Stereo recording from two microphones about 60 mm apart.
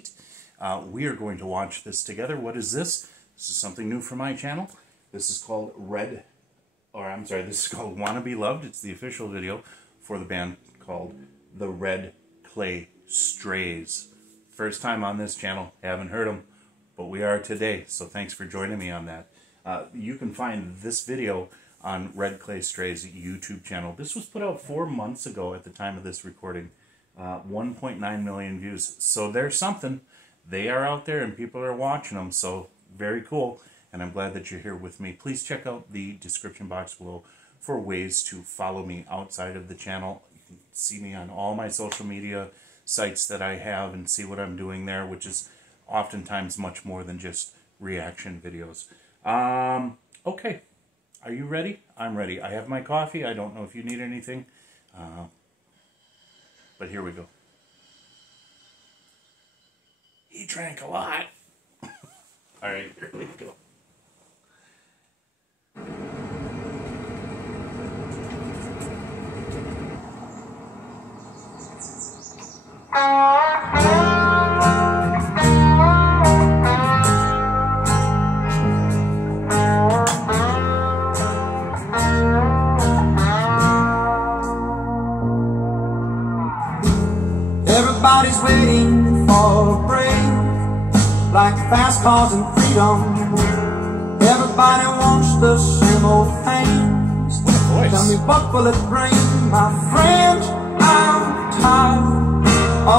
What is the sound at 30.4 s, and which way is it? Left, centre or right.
Speech, right.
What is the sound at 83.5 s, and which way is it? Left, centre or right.
Music, left.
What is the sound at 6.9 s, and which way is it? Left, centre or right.
Speech, right.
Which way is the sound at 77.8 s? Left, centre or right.
Left.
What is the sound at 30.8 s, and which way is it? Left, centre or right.
Speech, right.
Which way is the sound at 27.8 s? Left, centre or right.
Right.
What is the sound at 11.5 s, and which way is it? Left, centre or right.
Speech, right.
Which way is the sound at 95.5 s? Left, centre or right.
Left.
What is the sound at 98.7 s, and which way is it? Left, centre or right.
Music, left.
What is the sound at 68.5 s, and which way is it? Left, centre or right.
Vehicle, left.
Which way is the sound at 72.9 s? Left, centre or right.
Left.